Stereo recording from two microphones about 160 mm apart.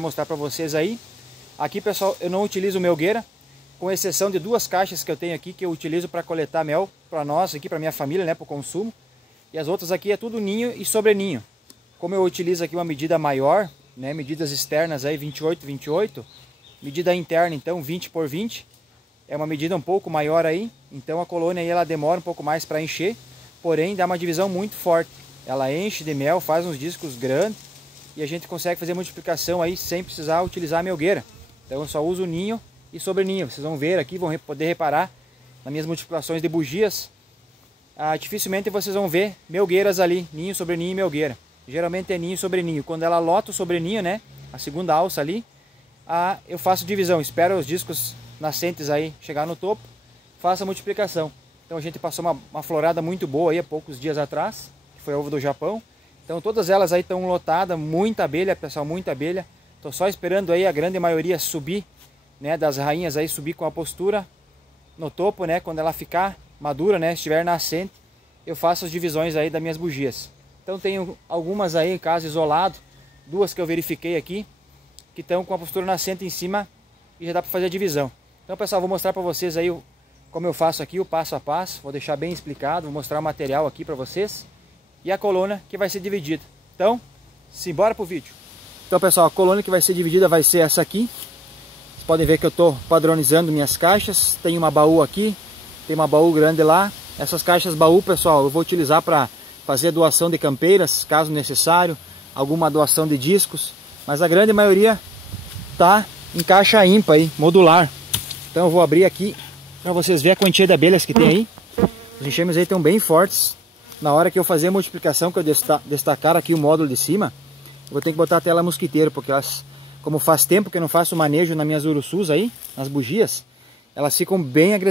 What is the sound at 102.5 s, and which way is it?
Speech, 20° right (ahead or behind).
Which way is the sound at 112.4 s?
30° right (ahead or behind).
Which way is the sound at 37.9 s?
10° right (ahead or behind).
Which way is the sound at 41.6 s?
10° right (ahead or behind).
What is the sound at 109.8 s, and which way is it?
Speech, 40° right (ahead or behind).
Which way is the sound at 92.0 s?
35° right (ahead or behind).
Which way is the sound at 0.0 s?
10° right (ahead or behind).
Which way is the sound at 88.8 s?
30° right (ahead or behind).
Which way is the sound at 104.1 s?
35° right (ahead or behind).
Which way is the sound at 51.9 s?
5° right (ahead or behind).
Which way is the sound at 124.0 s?
25° right (ahead or behind).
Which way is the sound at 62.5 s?
5° right (ahead or behind).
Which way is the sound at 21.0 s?
10° right (ahead or behind).